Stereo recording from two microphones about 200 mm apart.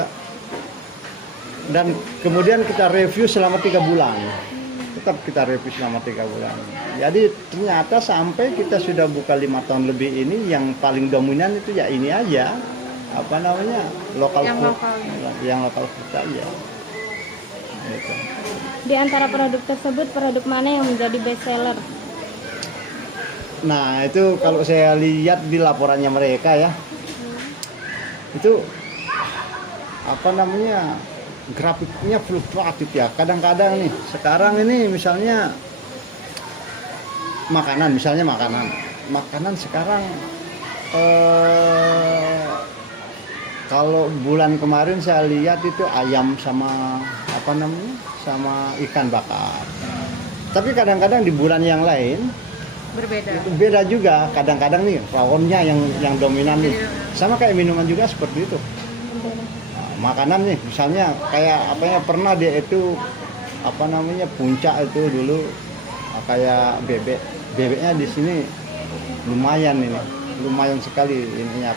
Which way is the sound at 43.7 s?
45° right (ahead or behind).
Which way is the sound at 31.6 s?
45° right (ahead or behind).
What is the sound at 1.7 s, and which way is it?
Speech, 45° right (ahead or behind).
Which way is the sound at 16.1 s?
45° right (ahead or behind).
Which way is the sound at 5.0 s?
50° right (ahead or behind).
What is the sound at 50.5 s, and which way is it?
A man's voice, 45° right (ahead or behind).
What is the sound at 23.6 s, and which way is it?
Speech, 45° right (ahead or behind).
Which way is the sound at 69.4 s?
45° right (ahead or behind).